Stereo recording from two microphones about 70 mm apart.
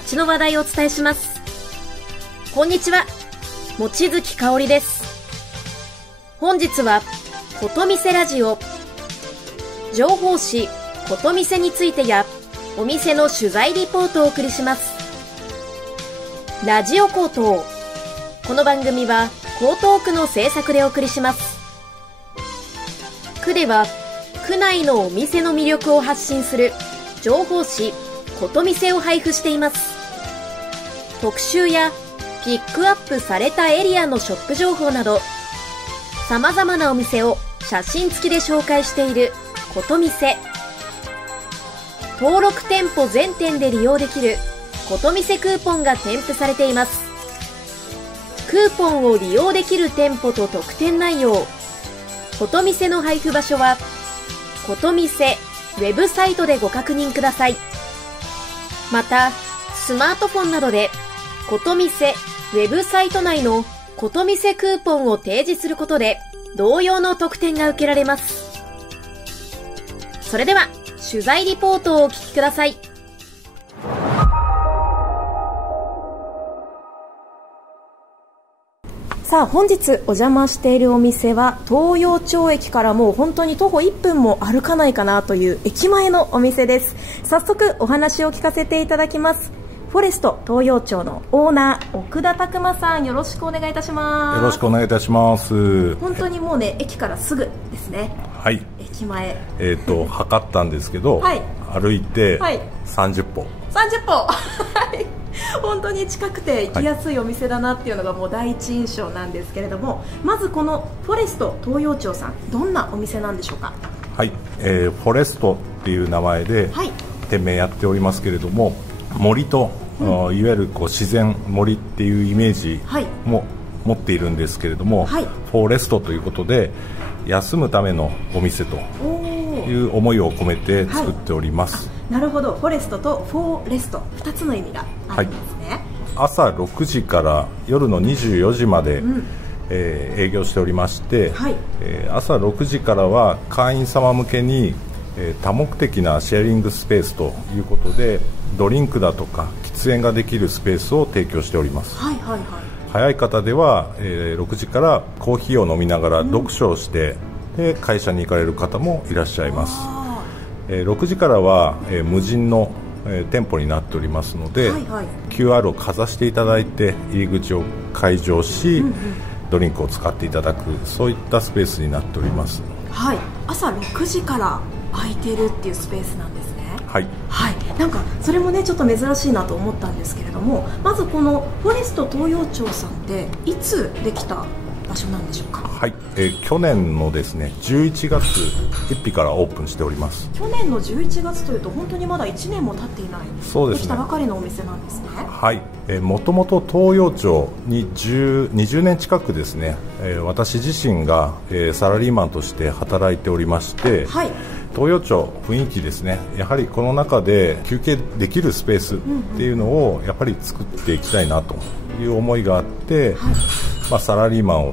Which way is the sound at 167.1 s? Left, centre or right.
Left.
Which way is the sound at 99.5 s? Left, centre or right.
Left.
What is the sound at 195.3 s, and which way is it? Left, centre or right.
Speech, left.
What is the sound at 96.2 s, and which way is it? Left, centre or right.
A woman's voice, centre.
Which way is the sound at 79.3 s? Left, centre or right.
Left.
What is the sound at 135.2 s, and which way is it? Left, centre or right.
Speech, left.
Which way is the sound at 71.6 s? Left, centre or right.
Centre.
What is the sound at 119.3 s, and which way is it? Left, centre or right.
Speech, left.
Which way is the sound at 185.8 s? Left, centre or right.
Left.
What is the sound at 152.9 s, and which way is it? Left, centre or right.
Speech, left.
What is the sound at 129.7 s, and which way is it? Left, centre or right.
Speech, left.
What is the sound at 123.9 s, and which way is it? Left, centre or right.
Speech, left.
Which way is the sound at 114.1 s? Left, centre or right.
Left.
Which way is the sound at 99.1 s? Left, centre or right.
Centre.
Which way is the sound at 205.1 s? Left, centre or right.
Left.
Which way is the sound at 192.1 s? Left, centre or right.
Centre.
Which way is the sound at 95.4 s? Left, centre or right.
Left.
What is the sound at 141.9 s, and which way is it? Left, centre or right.
Speech, left.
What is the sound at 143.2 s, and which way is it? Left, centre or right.
Speech, left.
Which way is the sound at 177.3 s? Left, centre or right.
Centre.